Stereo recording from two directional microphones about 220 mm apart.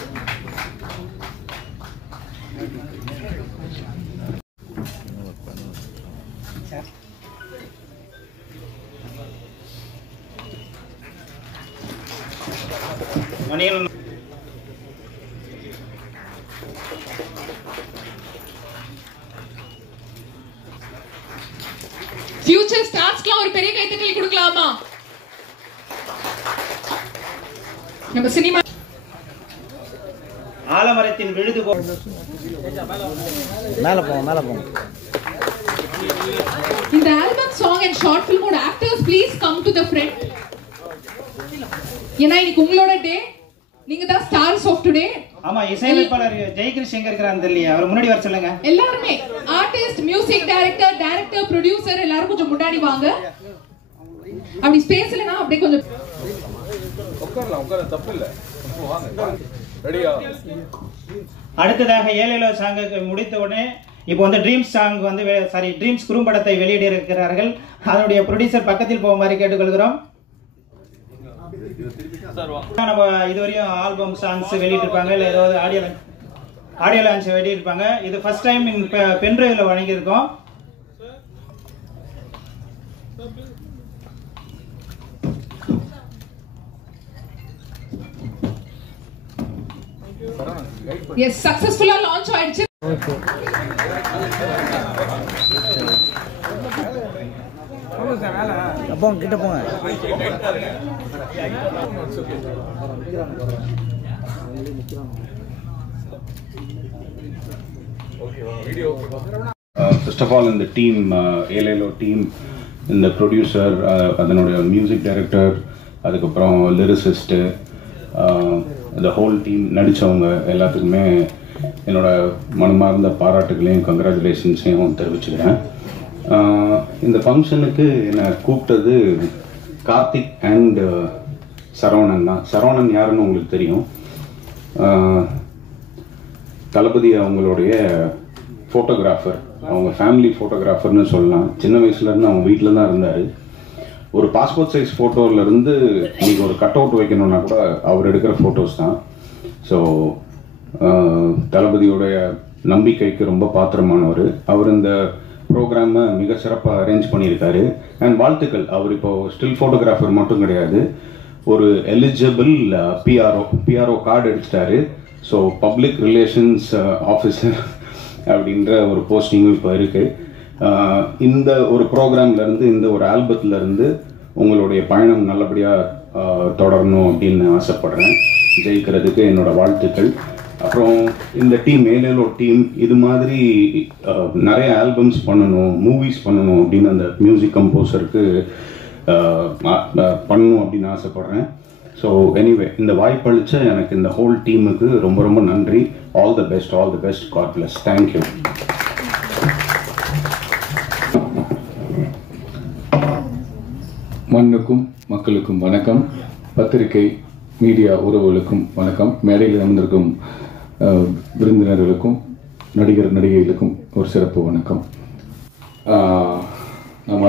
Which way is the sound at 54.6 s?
45° right (ahead or behind).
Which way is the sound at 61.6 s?
50° right (ahead or behind).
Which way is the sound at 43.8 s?
50° right (ahead or behind).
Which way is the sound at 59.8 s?
20° right (ahead or behind).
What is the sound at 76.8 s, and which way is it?
Speech, 50° right (ahead or behind).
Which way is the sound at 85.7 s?
50° right (ahead or behind).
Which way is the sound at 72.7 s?
50° right (ahead or behind).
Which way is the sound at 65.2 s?
50° right (ahead or behind).